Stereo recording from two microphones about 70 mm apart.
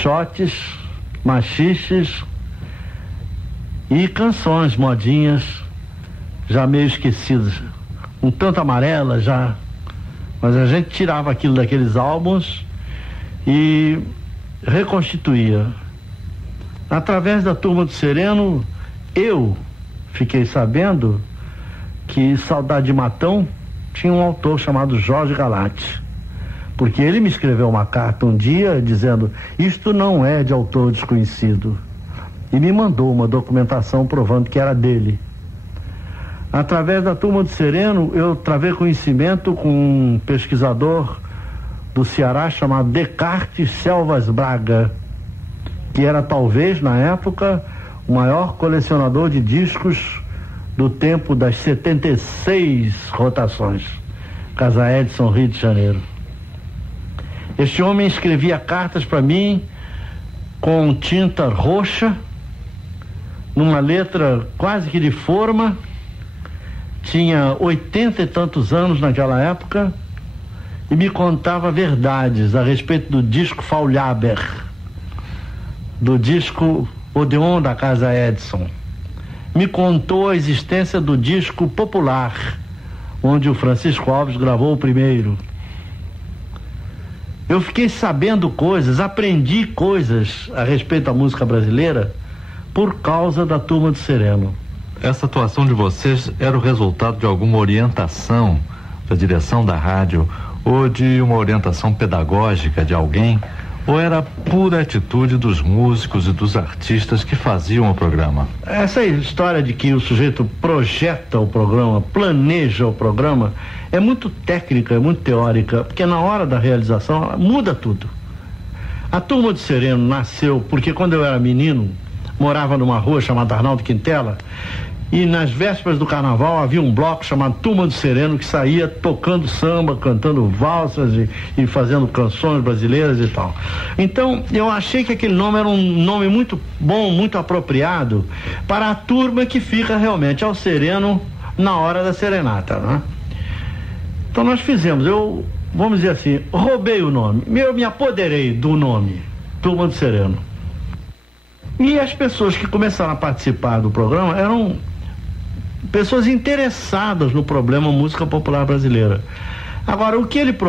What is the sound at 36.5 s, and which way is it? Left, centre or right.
A man's voice, right.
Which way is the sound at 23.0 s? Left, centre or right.
Right.